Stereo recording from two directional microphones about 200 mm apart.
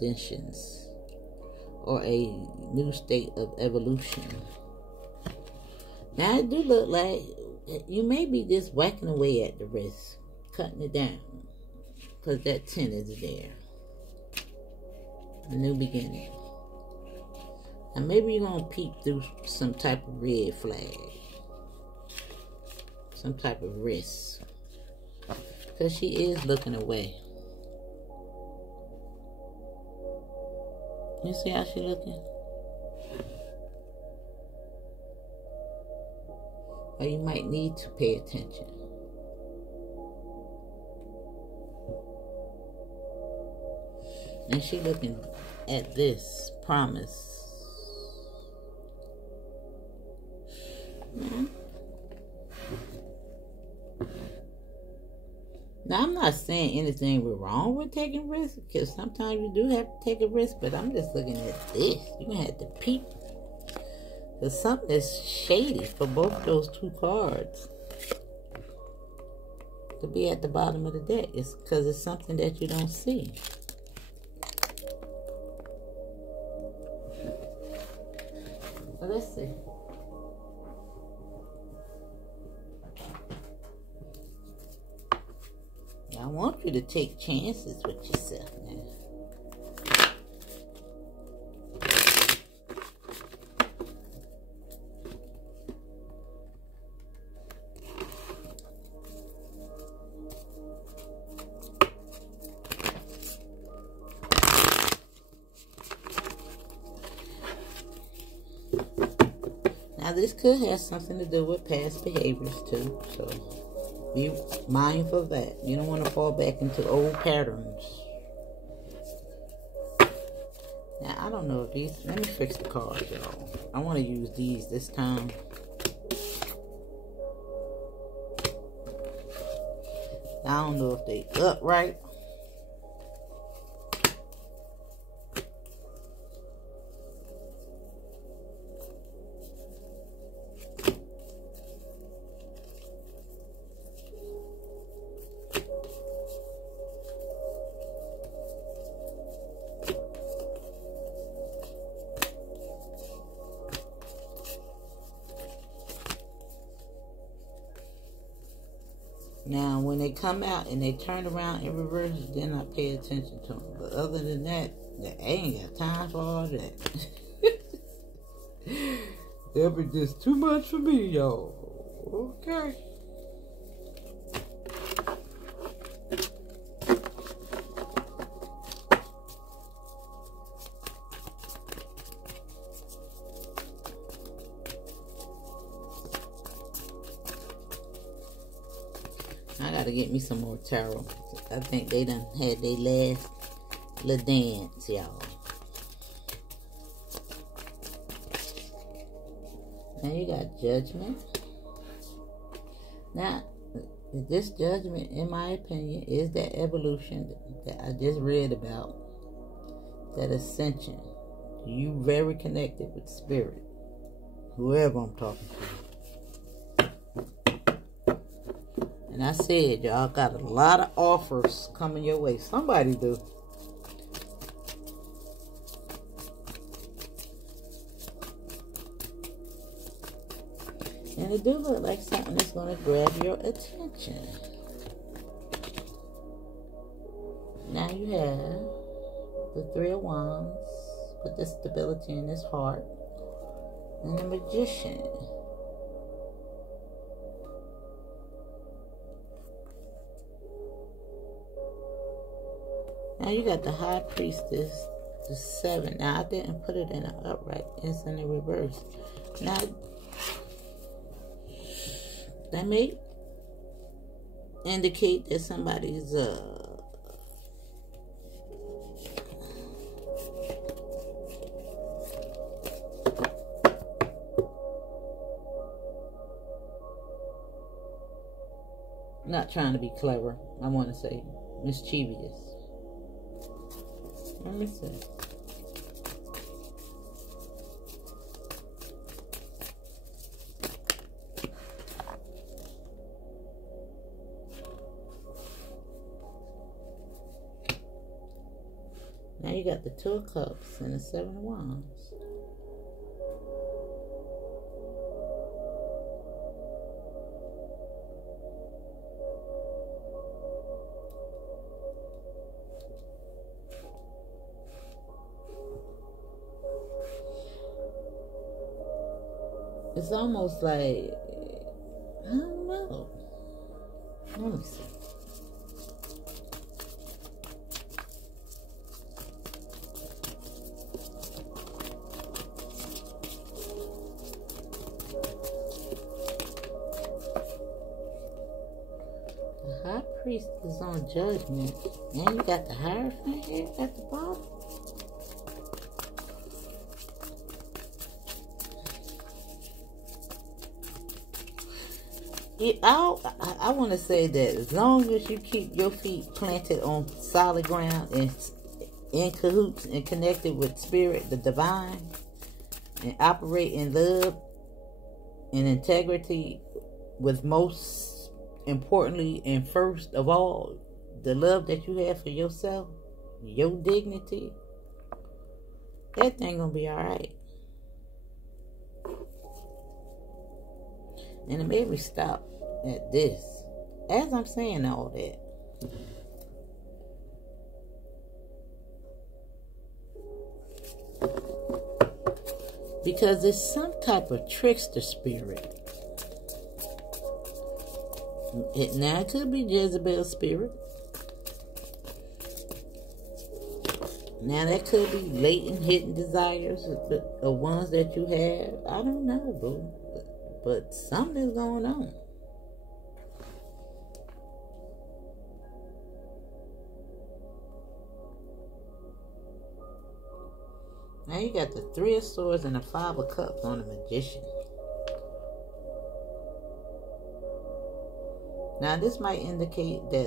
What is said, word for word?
extensions or a new state of evolution. Now, it do look like you may be just whacking away at the wrist, cutting it down, because that ten is there. A new beginning. Now, maybe you're going to peep through some type of red flag. Some type of risk. Because she is looking away. You see how she looking? Or you might need to pay attention. And she looking at this promise. Mm-hmm. Now, I'm not saying anything wrong with taking risks, because sometimes you do have to take a risk, but I'm just looking at this. You're going to have to peep. There's something that's shady for both those two cards to be at the bottom of the deck. It's because it's something that you don't see. Well, let's see. I want you to take chances with yourself now. Now, this could have something to do with past behaviors too, so be mindful of that. You don't want to fall back into old patterns. Now, I don't know if these... Let me fix the cards, y'all. I want to use these this time. I don't know if they upright. Now, when they come out and they turn around in reverse, then I pay attention to them. But other than that, I ain't got time for all that. That was just too much for me, y'all. Okay. I gotta get me some more tarot. I think they done had their last little dance, y'all. Now you got Judgment. Now, this Judgment, in my opinion, is that evolution that I just read about. That ascension. You very connected with spirit. Whoever I'm talking to. And I said, y'all got a lot of offers coming your way. Somebody do. And it do look like something that's going to grab your attention. Now you have the Three of Wands. Put the stability in his heart. And the Magician. Now you got the High Priestess, the Seven. Now I didn't put it in an upright. It's in the reverse. Now, that may indicate that somebody's uh, not trying to be clever. I want to say mischievous. Let me see. Now you got the Two of Cups and the Seven of Wands. It's almost like, I don't know. Let me see. The High Priest is on Judgment. And you got the Hierophant here at the bottom. I, I want to say that as long as you keep your feet planted on solid ground and in cahoots and connected with spirit, the divine, and operate in love and integrity with most importantly and first of all, the love that you have for yourself, your dignity, that thing gonna be all right. And it made me stop at this. As I'm saying all that, because it's some type of trickster spirit. It now could be Jezebel's spirit. Now that could be latent hidden desires, the ones that you have. I don't know, boo. But something's going on. Now you got the Three of Swords and the Five of Cups on the Magician. Now this might indicate that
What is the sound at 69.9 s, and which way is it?
Speech, 20° left (ahead or behind).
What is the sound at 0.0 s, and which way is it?
Speech, 20° left (ahead or behind).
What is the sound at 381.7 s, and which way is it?
Speech, 25° left (ahead or behind).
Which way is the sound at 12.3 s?
20° left (ahead or behind).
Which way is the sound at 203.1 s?
15° left (ahead or behind).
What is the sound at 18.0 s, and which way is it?
Speech, 20° left (ahead or behind).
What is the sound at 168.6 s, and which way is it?
Music, 20° left (ahead or behind).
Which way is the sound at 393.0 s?
25° left (ahead or behind).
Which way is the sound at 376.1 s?
20° left (ahead or behind).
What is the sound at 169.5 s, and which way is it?
Speech, 20° left (ahead or behind).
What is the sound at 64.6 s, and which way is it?
Speech, 20° left (ahead or behind).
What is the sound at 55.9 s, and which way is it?
Speech, 20° left (ahead or behind).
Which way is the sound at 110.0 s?
25° left (ahead or behind).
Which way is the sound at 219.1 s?
25° left (ahead or behind).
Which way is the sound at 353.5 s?
20° left (ahead or behind).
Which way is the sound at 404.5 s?
20° left (ahead or behind).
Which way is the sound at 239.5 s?
20° left (ahead or behind).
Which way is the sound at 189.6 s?
20° left (ahead or behind).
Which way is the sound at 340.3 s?
20° left (ahead or behind).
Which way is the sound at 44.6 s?
20° left (ahead or behind).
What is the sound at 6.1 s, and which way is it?
Speech, 20° left (ahead or behind).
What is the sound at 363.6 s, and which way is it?
Speech, 20° left (ahead or behind).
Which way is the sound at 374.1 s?
20° left (ahead or behind).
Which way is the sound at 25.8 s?
20° left (ahead or behind).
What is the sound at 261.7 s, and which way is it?
Rub, 25° left (ahead or behind).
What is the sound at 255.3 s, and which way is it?
Speech, 25° left (ahead or behind).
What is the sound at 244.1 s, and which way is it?
Speech, 15° left (ahead or behind).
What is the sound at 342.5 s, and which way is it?
Speech, 25° left (ahead or behind).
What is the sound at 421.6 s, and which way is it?
Speech, 15° left (ahead or behind).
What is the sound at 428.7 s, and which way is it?
Speech, 15° left (ahead or behind).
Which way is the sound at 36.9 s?
20° left (ahead or behind).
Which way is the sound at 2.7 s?
20° left (ahead or behind).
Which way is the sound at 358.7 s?
20° left (ahead or behind).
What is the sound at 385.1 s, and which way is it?
A woman's voice, 20° left (ahead or behind).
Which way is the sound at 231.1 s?
20° left (ahead or behind).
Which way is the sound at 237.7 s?
20° left (ahead or behind).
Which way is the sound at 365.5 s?
20° left (ahead or behind).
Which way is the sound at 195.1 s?
5° left (ahead or behind).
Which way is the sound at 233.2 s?
20° left (ahead or behind).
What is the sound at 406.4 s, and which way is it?
Speech, 20° left (ahead or behind).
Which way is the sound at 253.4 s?
25° left (ahead or behind).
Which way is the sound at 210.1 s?
20° left (ahead or behind).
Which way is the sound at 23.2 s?
20° left (ahead or behind).